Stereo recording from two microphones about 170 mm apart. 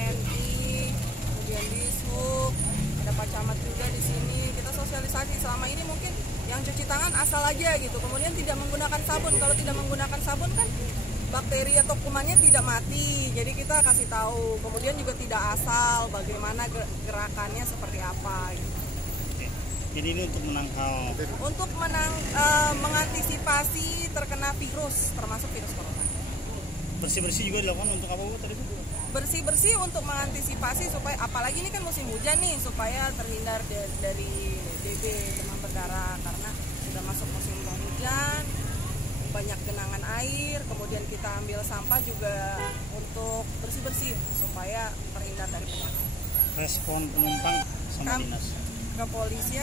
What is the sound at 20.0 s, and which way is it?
Speech, 60° left (ahead or behind).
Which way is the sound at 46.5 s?
60° left (ahead or behind).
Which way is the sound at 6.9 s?
20° left (ahead or behind).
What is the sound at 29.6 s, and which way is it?
Speech, 15° left (ahead or behind).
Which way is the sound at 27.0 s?
60° left (ahead or behind).